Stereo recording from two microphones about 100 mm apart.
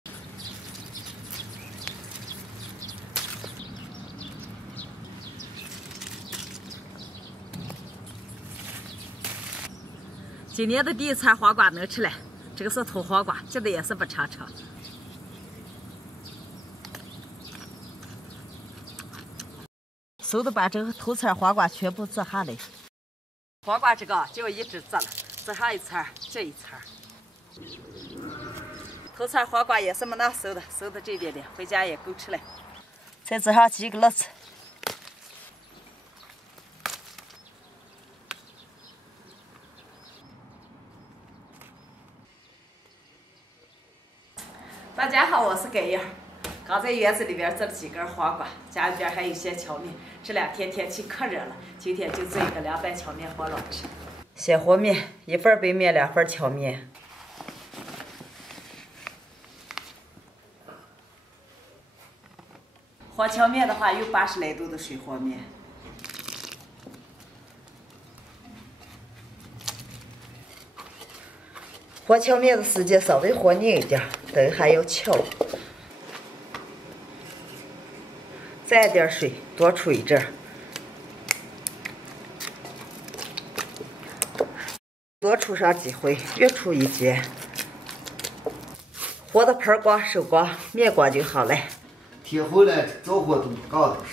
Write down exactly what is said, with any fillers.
今年的第一餐黄瓜能吃了，这个是土黄瓜，觉得也是不常吃。嗖的把这个头刺黄瓜全部折下来，黄瓜这个就一直折了，折上一层，这一层。头刺黄瓜也是没那嗖的，嗖的这点点，回家也够吃了。再折上几个乐子。 大家好，我是盖英。刚在园子里边摘了几根黄瓜，家里边还有些荞面。这两天天气可热了，今天就做一个凉拌荞面黄老吃。鲜和面，一份白面，两份荞面。和荞面的话，有八十来度的水和面。 和荞面的时间稍微和凝一点，等还要敲。蘸点水，多出一阵。多出上几回，越出一节。和的盆光、手光、面光就好了。贴后来着火都高的。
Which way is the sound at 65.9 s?
5° right (ahead or behind).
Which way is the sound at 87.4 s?
Centre (ahead or behind).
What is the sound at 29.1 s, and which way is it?
A woman's voice, centre (ahead or behind).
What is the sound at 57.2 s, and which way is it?
Walk, centre (ahead or behind).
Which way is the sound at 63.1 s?
5° right (ahead or behind).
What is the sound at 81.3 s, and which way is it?
Scissors, 5° left (ahead or behind).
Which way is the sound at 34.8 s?
Centre (ahead or behind).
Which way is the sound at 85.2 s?
15° right (ahead or behind).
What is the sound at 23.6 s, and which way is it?
A woman's voice, 5° right (ahead or behind).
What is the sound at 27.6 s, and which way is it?
Bird, 15° left (ahead or behind).